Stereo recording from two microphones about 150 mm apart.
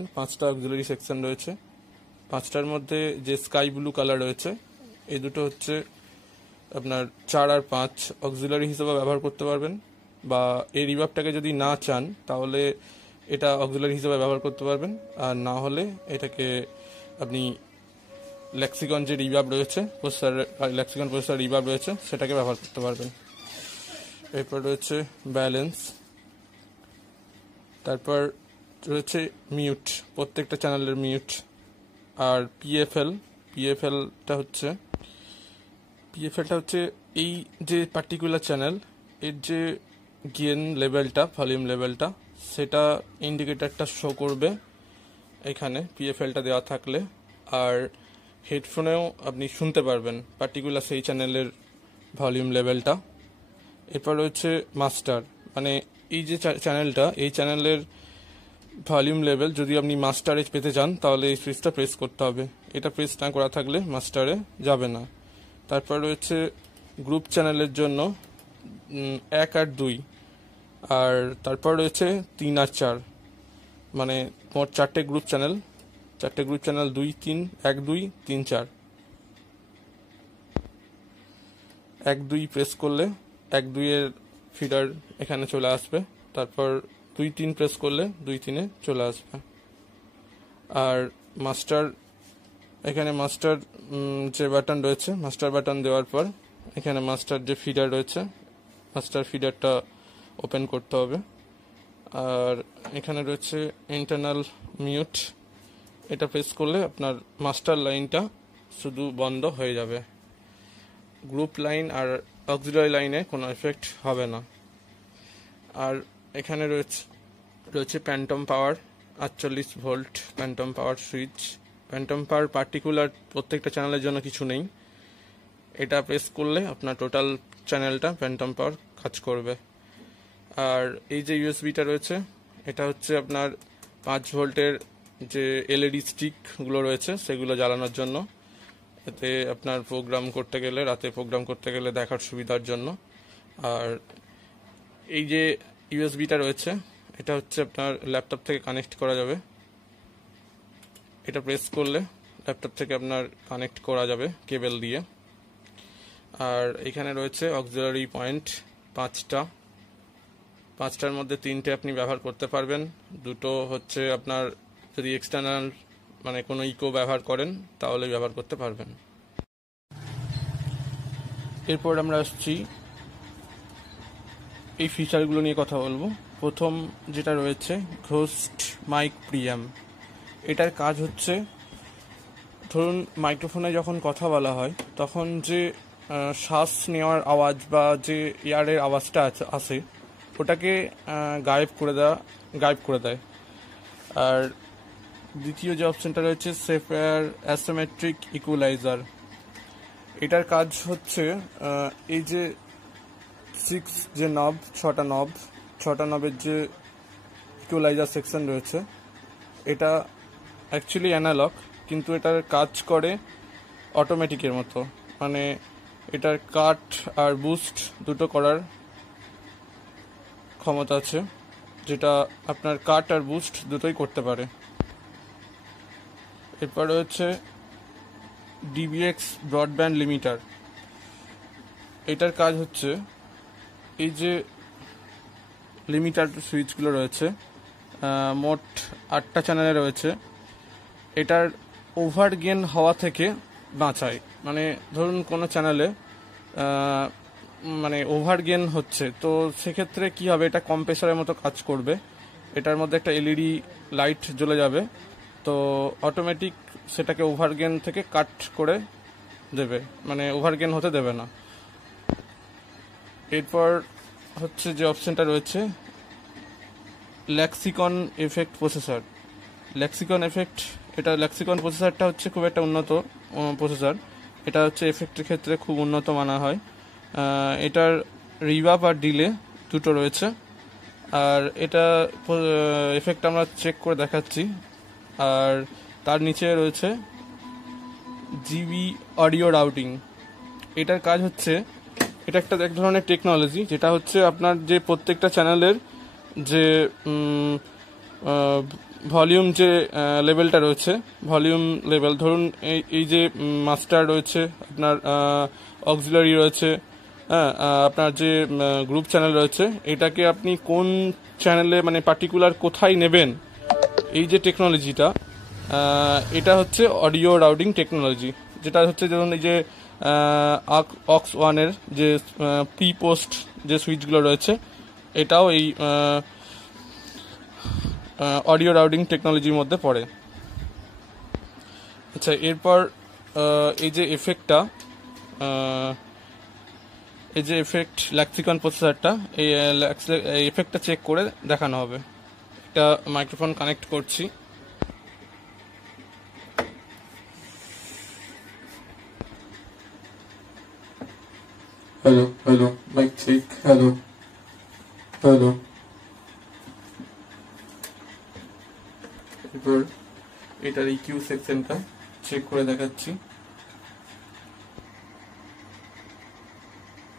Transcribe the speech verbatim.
পাঁচটা auxiliary section রয়েছে। পাঁচটার মধ্যে যে স্কাই ব্লু কালার রয়েছে এই দুটো হচ্ছে আপনার চার আর পাঁচ অক্সিলারি হিসেবে ব্যবহার করতে পারবেন, বা এই রিভাবটাকে যদি না চান তাহলে এটা অক্সিলারি হিসেবে ব্যবহার করতে পারবেন, আর না হলে এটাকে আপনি লেক্সিকন যে রিভাব রয়েছে প্রসেসর লেক্সিকন প্রসেসর রিভাব রয়েছে সেটাকে ব্যবহার করতে পারবেন। এরপর রয়েছে ব্যালেন্স, তারপর রয়েছে মিউট, প্রত্যেকটা চ্যানেলের মিউট, আর পিএফএল পিএফএলটা হচ্ছে পিএফএলটা হচ্ছে এই যে পার্টিকুলার চ্যানেল এর যে গেইন লেভেলটা ভলিউম লেভেলটা সেটা ইন্ডিকেটারটা শো করবে এখানে পিএফএলটা দেওয়া থাকলে, আর হেডফোনেও আপনি শুনতে পারবেন পার্টিকুলার সেই চ্যানেলের ভলিউম লেভেলটা। এরপর রয়েছে মাস্টার, মানে এই যে চ্যানেলটা এই চ্যানেলের ভলিউম লেভেল যদি আপনি মাস্টারে পেতে চান তাহলে এই সুইচটা প্রেস করতে হবে, এটা প্রেস না করা থাকলে মাস্টারে যাবে না। তারপর রয়েছে গ্রুপ চ্যানেলের জন্য এক আর দুই, আর তারপর রয়েছে তিন আর চার, মানে মোট চারটে গ্রুপ চ্যানেল চারটে গ্রুপ চ্যানেল দুই তিন এক দুই তিন চার। এক দুই প্রেস করলে এক দুইয়ের ফিডার এখানে চলে আসবে, তারপর দুই তিন প্রেস করলে দুই তিনে চলে আসবে। আর মাস্টার এখানে মাস্টার যে বাটন রয়েছে মাস্টার বাটন দেওয়ার পর এখানে মাস্টার যে ফিডার রয়েছে মাস্টার ফিডারটা ওপেন করতে হবে। আর এখানে রয়েছে ইন্টারনাল মিউট, এটা প্রেস করলে আপনার মাস্টার লাইনটা শুধু বন্ধ হয়ে যাবে, গ্রুপ লাইন আর অক্সিলারি লাইনে কোনো এফেক্ট হবে না। আর এখানে রয়েছে রয়েছে প্যান্টম পাওয়ার আটচল্লিশ ভোল্ট প্যান্টম পাওয়ার সুইচ। প্যান্টম পাওয়ার পার্টিকুলার প্রত্যেকটা চ্যানেলের জন্য কিছু নেই, এটা প্রেস করলে আপনার টোটাল চ্যানেলটা প্যান্টম পাওয়ার কাজ করবে। আর এই যে ইউএসবিটা রয়েছে এটা হচ্ছে আপনার পাঁচ ভোল্টের যে এলইডি স্টিকগুলো রয়েছে সেগুলো জ্বালানোর জন্য, এতে আপনার প্রোগ্রাম করতে গেলে রাতে প্রোগ্রাম করতে গেলে দেখার সুবিধার জন্য। আর এই যে ইউএসবিটা রয়েছে এটা হচ্ছে আপনার ল্যাপটপ থেকে কানেক্ট করা যাবে, এটা প্রেস করলে ল্যাপটপ থেকে আপনার কানেক্ট করা যাবে কেবল দিয়ে। আর এখানে রয়েছে অক্সিলারি পয়েন্ট পাঁচটা, পাঁচটার মধ্যে তিনটে আপনি ব্যবহার করতে পারবেন, দুটো হচ্ছে আপনার যদি এক্সটার্নাল মানে কোনো ইকো ব্যবহার করেন তাহলে ব্যবহার করতে পারবেন। এরপর আমরা আসছি এই ফিচারগুলো নিয়ে কথা বলবো। প্রথম যেটা রয়েছে ঘোস্ট মাইক প্রিয়াম, এটার কাজ হচ্ছে ধরুন মাইক্রোফোনে যখন কথা বলা হয় তখন যে শ্বাস নেওয়ার আওয়াজ বা যে এয়ারের আওয়াজটা আসে ওটাকে গায়েব করে দেওয়া গায়েব করে দেয়। আর দ্বিতীয় যে অপশনটা রয়েছে সেফ এয়ার অ্যাসিমেট্রিক ইকুয়ালাইজার, এটার কাজ হচ্ছে এই যে সিক্স যে নব, ছটা নব, ছটা নবের যে ইকুয়ালাইজার সেকশন রয়েছে, এটা অ্যাকচুয়ালি অ্যানালগ, কিন্তু এটার কাজ করে অটোমেটিকের মতো, মানে এটার কাট আর বুস্ট দুটো করার ক্ষমতা আছে, যেটা আপনার কাট আর বুস্ট দুটোই করতে পারে। এরপর রয়েছে ডিবিএক্স ব্রডব্যান্ড লিমিটার। এটার কাজ হচ্ছে এই যে লিমিটার সুইচগুলো রয়েছে, মোট আটটা চ্যানেলে রয়েছে, এটার ওভার গেন হওয়া থেকে বাঁচায়। মানে ধরুন কোনো চ্যানেলে মানে ওভার গেন হচ্ছে, তো সেক্ষেত্রে কি হবে, এটা কম্প্রেসারের মতো কাজ করবে। এটার মধ্যে একটা এলইডি লাইট জ্বলে যাবে, তো অটোমেটিক সেটাকে ওভার গেন থেকে কাট করে দেবে, মানে ওভার গেন হতে দেবে না। এরপর হচ্ছে যে অপশনটা রয়েছে lexicon effect processor. Lexicon effect, এটা লেক্সিকন প্রসেসরটা হচ্ছে খুব একটা উন্নত প্রসেসর, এটা হচ্ছে এফেক্টের ক্ষেত্রে খুব উন্নত মানা হয়। এটার রিভার্ব আর ডিলে দুটো রয়েছে, আর এটা এফেক্ট আমরা চেক করে দেখাচ্ছি। আর তার নিচে রয়েছে জিবি অডিও রাউটিং। এটার কাজ হচ্ছে, এটা একটা এক ধরনের টেকনোলজি, যেটা হচ্ছে আপনার যে প্রত্যেকটা চ্যানেলের যে ভলিউম যে লেভেলটা রয়েছে, ভলিউম লেভেল, ধরুন এই এই যে মাস্টার রয়েছে, আপনার অক্সিলারি রয়েছে, হ্যাঁ, আপনার যে গ্রুপ চ্যানেল রয়েছে, এটাকে আপনি কোন চ্যানেলে মানে পার্টিকুলার কোথায় নেবেন, এই যে টেকনোলজিটা, এটা হচ্ছে অডিও রাউটিং টেকনোলজি, যেটা হচ্ছে যেমন এই যে অক্স ওয়ানের যে প্রি পোস্ট যে সুইচগুলো রয়েছে, এটাও এই অডিও রাউটিং টেকনোলজির মধ্যে পড়ে। আচ্ছা, এরপর এই যে এফেক্টটা, এই যে এফেক্ট লেক্সিকন প্রসেসরটা, এই এফেক্টটা চেক করে দেখানো হবে। একটা মাইক্রোফোন কানেক্ট করছি। Hello hello mic check, hello hello. এরপর এটার ইকিউ সেকশনটা চেক করে দেখাচ্ছি।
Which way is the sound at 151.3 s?
5° right (ahead or behind).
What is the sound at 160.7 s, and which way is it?
Speech, 5° right (ahead or behind).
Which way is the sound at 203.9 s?
20° right (ahead or behind).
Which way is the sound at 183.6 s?
10° right (ahead or behind).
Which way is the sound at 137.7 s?
5° right (ahead or behind).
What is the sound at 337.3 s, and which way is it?
Speech, 5° right (ahead or behind).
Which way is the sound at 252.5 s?
10° right (ahead or behind).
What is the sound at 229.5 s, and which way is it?
Speech, centre (ahead or behind).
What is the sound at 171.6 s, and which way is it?
Speech, 10° right (ahead or behind).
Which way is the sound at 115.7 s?
10° right (ahead or behind).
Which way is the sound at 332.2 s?
10° right (ahead or behind).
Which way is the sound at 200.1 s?
10° right (ahead or behind).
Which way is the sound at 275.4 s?
Centre (ahead or behind).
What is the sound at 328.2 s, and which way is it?
Speech, 5° right (ahead or behind).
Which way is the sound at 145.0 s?
5° right (ahead or behind).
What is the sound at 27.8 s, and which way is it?
Speech, 15° right (ahead or behind).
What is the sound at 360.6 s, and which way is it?
Speech, 5° right (ahead or behind).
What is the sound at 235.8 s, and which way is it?
A man's voice, 10° right (ahead or behind).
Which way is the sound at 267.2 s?
Centre (ahead or behind).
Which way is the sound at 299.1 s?
10° right (ahead or behind).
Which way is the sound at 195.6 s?
Centre (ahead or behind).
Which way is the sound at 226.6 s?
Centre (ahead or behind).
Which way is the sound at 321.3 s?
10° right (ahead or behind).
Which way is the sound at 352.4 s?
20° left (ahead or behind).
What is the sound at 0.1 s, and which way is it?
Speech, 30° right (ahead or behind).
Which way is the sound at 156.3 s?
5° right (ahead or behind).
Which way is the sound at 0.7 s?
20° right (ahead or behind).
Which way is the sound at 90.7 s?
10° right (ahead or behind).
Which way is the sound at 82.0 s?
15° right (ahead or behind).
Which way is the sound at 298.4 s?
5° right (ahead or behind).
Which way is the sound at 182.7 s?
5° right (ahead or behind).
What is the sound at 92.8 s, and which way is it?
Speech, 10° right (ahead or behind).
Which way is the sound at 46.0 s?
10° right (ahead or behind).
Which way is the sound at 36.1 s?
10° right (ahead or behind).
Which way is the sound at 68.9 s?
10° right (ahead or behind).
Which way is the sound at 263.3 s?
5° right (ahead or behind).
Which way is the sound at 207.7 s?
20° right (ahead or behind).